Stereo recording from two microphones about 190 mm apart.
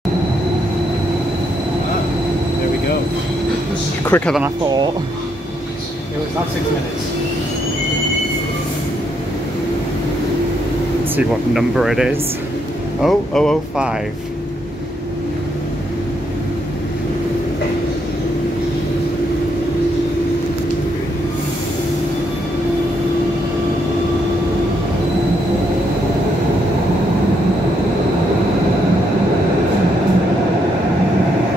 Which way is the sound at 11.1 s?
5° right (ahead or behind).